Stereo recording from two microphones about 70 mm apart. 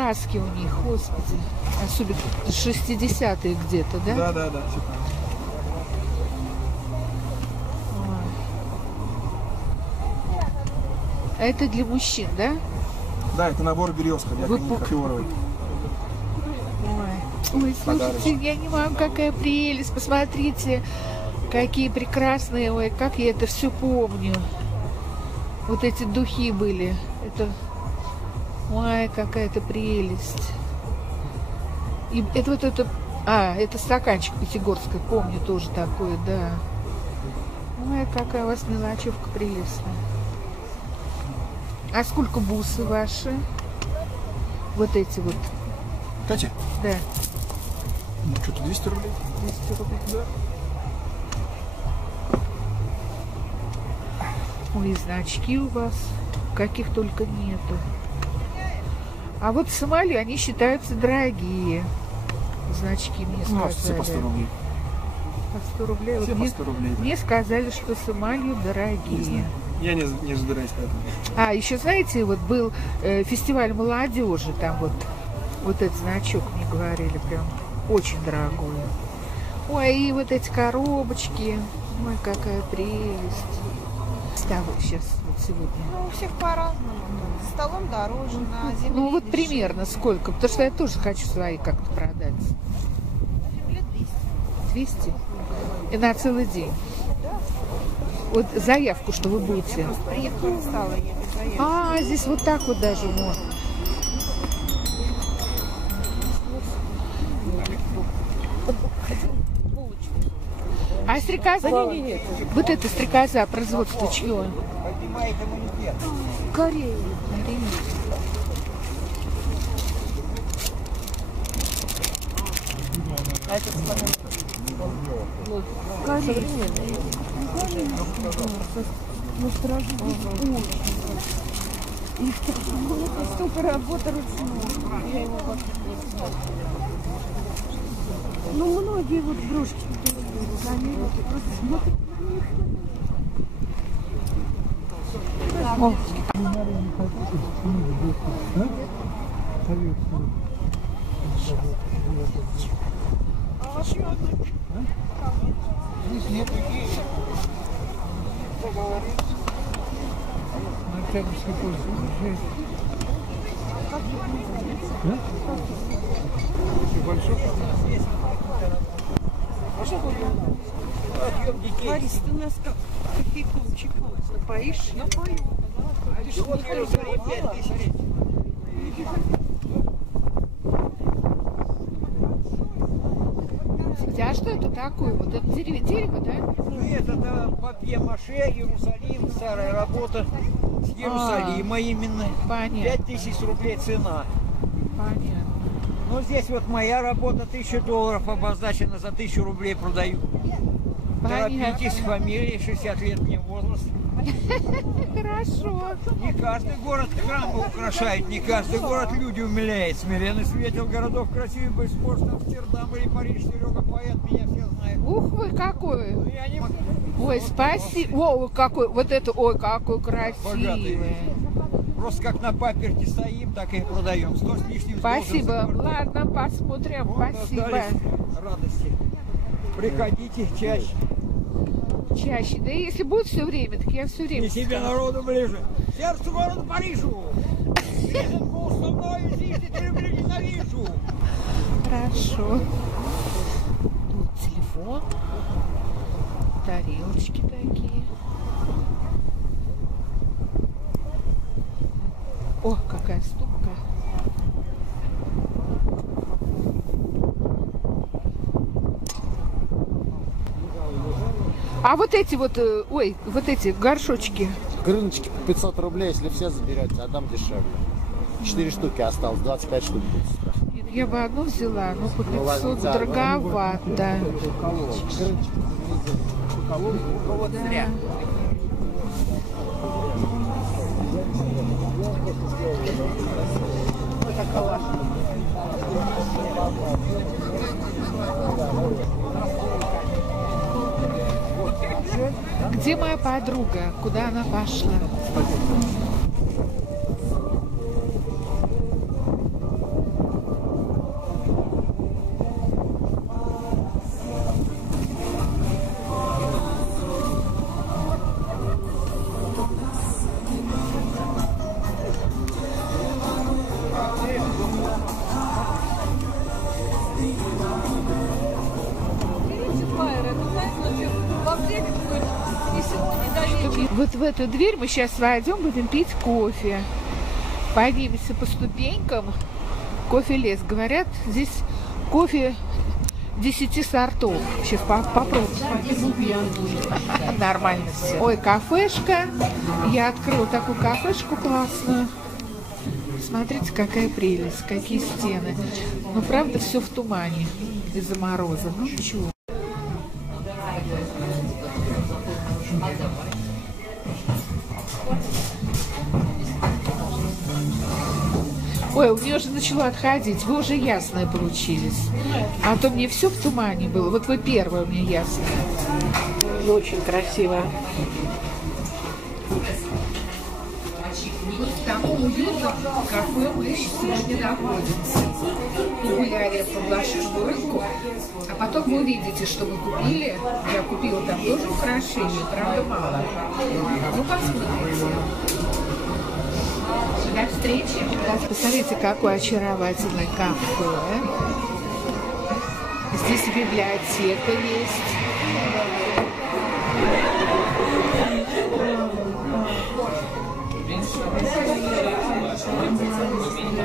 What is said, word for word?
Краски у них, господи. Особенно шестидесятые где-то, да? Да, да, да. А это для мужчин, да? Да, это набор березка для Кафеоровой. Ой, ой, слушайте, я не могу, какая прелесть. Посмотрите, какие прекрасные, ой, как я это все помню. Вот эти духи были. Это, ой, какая-то прелесть. И это вот это, а, это стаканчик Пятигорской, помню тоже такое, да. Ой, какая у вас мелочевка прелестная. А сколько бусы ваши? Вот эти вот. Катя? Да. Ну, что-то двести рублей. двести рублей, да. Ой, значки у вас, каких только нету. А вот в Сомали они считаются дорогие. Значки мне сказали. У нас все по сто рублей. По сто рублей? Все вот по сто рублей. Мне сказали, что Сомалию дорогие. Я не, не разбираюсь в этом. А, еще знаете, вот был э, фестиваль молодежи, там вот, вот этот значок мне говорили, прям очень дорогой. Ой, и вот эти коробочки, ой, какая прелесть. Да, вот сейчас, вот сегодня. Ну, у всех по-разному. С столом дороже, на земле. Ну, вот дешевле. Примерно сколько, потому что я тоже хочу свои как-то продать. На земле двести. двести? И на целый день? Вот заявку, что вы будете. Я просто приехала, встала, я без заявки. А, здесь вот так вот даже можно. А стрекоза? Да, не, не, не. Вот эта стрекоза, производство чье? Корея. А это современный. И столько работы ручной. Ну, многие вот брошки, они вот просто смотрят на них. Здесь нет такие. Поговорить. На Октябрьской площади. Да? Большой. Борис, ты нас как кофейком чеком напоишь? Напою. А ты что, вот пять тысяч? А что это такое? Вот это дерево, дерево, да? Ну, это да, папье-маше, Иерусалим, старая работа с Иерусалима а, именно. Понятно. пять тысяч рублей цена. Понятно. Ну, здесь вот моя работа, тысяча долларов обозначена, за тысячу рублей продаю. Торопитесь, фамилия, шестьдесят лет мне возраст. Хорошо. Не каждый город храмы украшает, не каждый город люди умиляет. Смиренно светил городов красивый, бесспорно. Самый Париж, Серега, поэт, меня все знают. Ух вы, какой! Ну, я не... Ой, спасибо. Ой, какой, вот это, ой, какой красивый. Просто как на паперте стоим, так и продаем. Сто с лишним. Спасибо. Ладно, посмотрим. Вот, спасибо. Радости. Приходите чаще. Чаще. Да если будет все время, так я все время. И себе народу ближе. Сердцу города Парижу. Этот пол со мной, если люблю, ненавижу. Хорошо. Тут телефон. Тарелочки такие. О, какая ступка. А вот эти вот, ой, вот эти горшочки. Крыночки по пятьсот рублей, если все заберете, отдам дешевле. Четыре штуки осталось, двадцать пять штук будет. Нет, я бы одну взяла, но по пятьсот ну, дороговато. Да. Да. Где моя подруга? Куда она пошла? Вот в эту дверь мы сейчас войдем, будем пить кофе. Поднимемся по ступенькам. Кофе лес. Говорят, здесь кофе десяти сортов. Сейчас попробуем. Нормально все. Ой, кафешка. Я открыла такую кафешку классную. Смотрите, какая прелесть, какие стены. Но правда все в тумане из-за мороза. Ну ничего. Ой, у нее же начало отходить. Вы уже ясные получились. А то мне все в тумане было. Вот вы первая у меня ясная. Очень красиво. В таком уютном кафе мы сегодня находимся. Гуляли по блошиному рынку. А потом вы увидите, что мы купили. Я купила там тоже украшения, правда мало. Ну, посмотрите. До встречи. Посмотрите, какой очаровательный кафе. Здесь библиотека есть.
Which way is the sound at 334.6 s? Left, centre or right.
Centre.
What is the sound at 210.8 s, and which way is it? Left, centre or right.
Speech, left.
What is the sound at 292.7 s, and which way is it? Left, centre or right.
Speech, centre.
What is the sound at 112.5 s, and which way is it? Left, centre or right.
Speech, centre.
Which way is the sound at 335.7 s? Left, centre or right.
Left.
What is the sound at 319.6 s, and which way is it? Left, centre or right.
Music, left.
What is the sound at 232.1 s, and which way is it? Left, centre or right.
Speech, centre.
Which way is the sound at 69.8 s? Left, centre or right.
Centre.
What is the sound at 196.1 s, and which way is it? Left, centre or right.
Speech, left.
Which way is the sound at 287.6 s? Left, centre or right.
Left.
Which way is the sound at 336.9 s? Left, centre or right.
Centre.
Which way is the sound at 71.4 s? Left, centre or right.
Centre.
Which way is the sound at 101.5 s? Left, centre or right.
Centre.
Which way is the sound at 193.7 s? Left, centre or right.
Centre.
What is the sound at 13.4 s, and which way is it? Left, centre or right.
Speech, left.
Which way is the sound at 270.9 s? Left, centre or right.
Centre.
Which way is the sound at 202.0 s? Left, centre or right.
Centre.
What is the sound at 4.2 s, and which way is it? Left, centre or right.
Speech, centre.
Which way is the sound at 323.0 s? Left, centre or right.
Centre.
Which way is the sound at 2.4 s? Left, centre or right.
Centre.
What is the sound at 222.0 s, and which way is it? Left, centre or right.
Speech, centre.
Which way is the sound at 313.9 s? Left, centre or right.
Left.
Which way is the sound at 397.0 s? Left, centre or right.
Centre.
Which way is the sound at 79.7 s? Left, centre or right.
Centre.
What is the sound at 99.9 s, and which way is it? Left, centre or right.
Speech, left.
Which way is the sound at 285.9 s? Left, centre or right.
Left.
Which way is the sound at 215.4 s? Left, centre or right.
Centre.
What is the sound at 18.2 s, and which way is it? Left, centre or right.
Speech, centre.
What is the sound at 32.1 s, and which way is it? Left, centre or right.
Speech, centre.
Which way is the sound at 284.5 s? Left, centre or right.
Left.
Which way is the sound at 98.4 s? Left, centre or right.
Centre.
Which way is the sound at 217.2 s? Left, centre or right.
Centre.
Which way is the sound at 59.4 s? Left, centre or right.
Centre.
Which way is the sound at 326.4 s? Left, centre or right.
Centre.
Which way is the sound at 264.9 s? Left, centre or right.
Right.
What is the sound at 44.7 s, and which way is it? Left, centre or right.
Speech, centre.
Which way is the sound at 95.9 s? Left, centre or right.
Centre.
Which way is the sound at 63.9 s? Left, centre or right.
Right.